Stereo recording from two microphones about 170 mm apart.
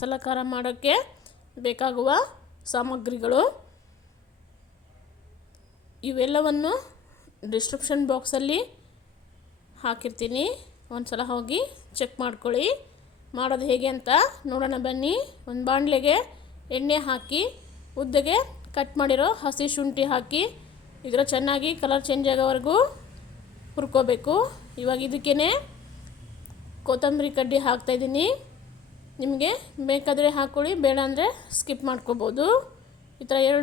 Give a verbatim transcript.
ಬತ್ತಲ ಖಾರ ಮಾಡೋಕ್ಕೆ ಬೇಕಾಗುವ ಸಾಮಗ್ರಿಗಳು ಇವೆಲ್ಲವನ್ನು ಡಿಸ್ಕ್ರಿಪ್ಷನ್ ಬಾಕ್ಸಲ್ಲಿ ಹಾಕಿರ್ತೀನಿ, ಒಂದು ಸಲ ಹೋಗಿ ಚೆಕ್ ಮಾಡ್ಕೊಳ್ಳಿ. ಮಾಡೋದು ಹೇಗೆ ಅಂತ ನೋಡೋಣ ಬನ್ನಿ. ಒಂದು ಬಾಣಲೆಗೆ ಎಣ್ಣೆ ಹಾಕಿ ಉದ್ದಗೆ ಕಟ್ ಮಾಡಿರೋ ಹಸಿ ಶುಂಠಿ ಹಾಕಿ ಇದರ ಚೆನ್ನಾಗಿ ಕಲರ್ ಚೇಂಜ್ ಆಗೋವರೆಗೂ ಹುರ್ಕೋಬೇಕು. ಇವಾಗ ಇದಕ್ಕೇ ಕೊತ್ತಂಬರಿ ಕಡ್ಡಿ ಹಾಕ್ತಾಯಿದ್ದೀನಿ. ನಿಮಗೆ ಬೇಕಾದರೆ ಹಾಕ್ಕೊಳ್ಳಿ, ಬೇಡ ಅಂದರೆ ಸ್ಕಿಪ್ ಮಾಡ್ಕೋಬೋದು. ಈ ಥರ ಎರಡು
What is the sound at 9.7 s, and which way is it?
A woman's voice, 35° left (ahead or behind).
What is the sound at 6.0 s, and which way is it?
A woman's voice, 30° left (ahead or behind).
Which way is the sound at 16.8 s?
30° left (ahead or behind).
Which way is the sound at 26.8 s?
30° left (ahead or behind).